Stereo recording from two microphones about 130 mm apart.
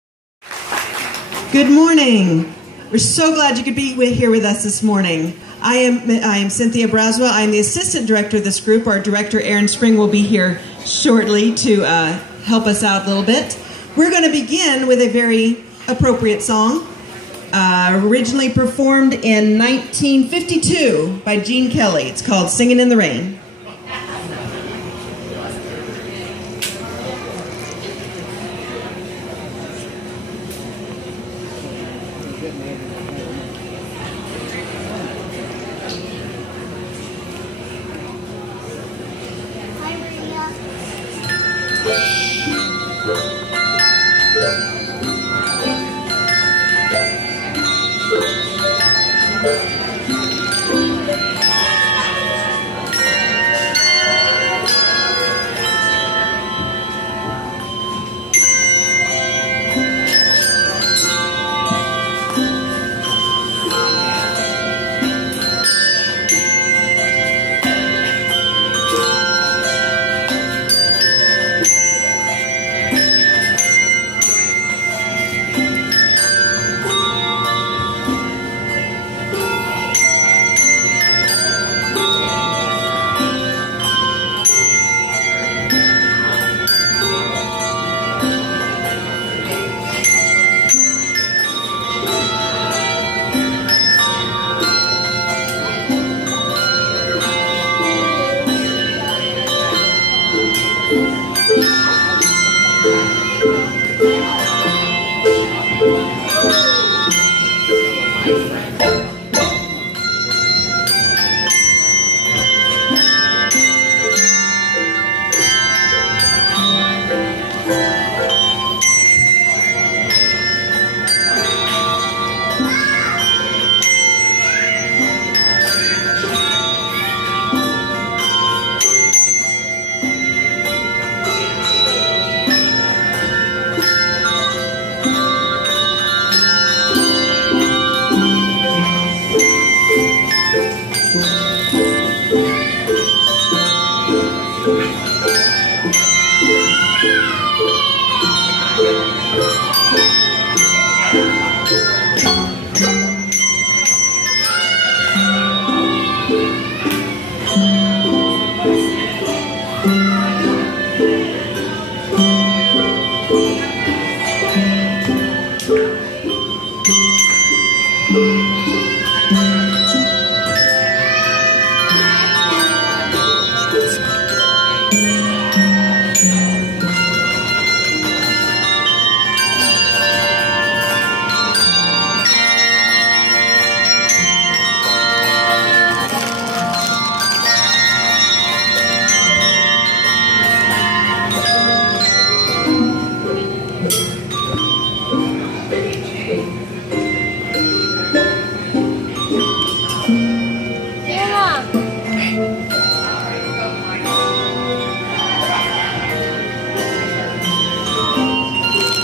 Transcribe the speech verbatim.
Good morning. We're so glad you could be here with us this morning. I am I am Cynthia Braswell. I'm the assistant director of this group. Our director, Aaron Spring, will be here shortly to uh, help us out a little bit. We're going to begin with a very appropriate song, uh, originally performed in nineteen fifty-two by Gene Kelly. It's called Singing in the Rain.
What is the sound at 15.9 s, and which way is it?
Speech, 55° left (ahead or behind).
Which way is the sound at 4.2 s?
60° left (ahead or behind).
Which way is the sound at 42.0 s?
40° left (ahead or behind).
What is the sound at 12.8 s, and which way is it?
A woman's voice, 70° left (ahead or behind).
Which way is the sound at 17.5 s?
65° left (ahead or behind).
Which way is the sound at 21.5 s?
75° left (ahead or behind).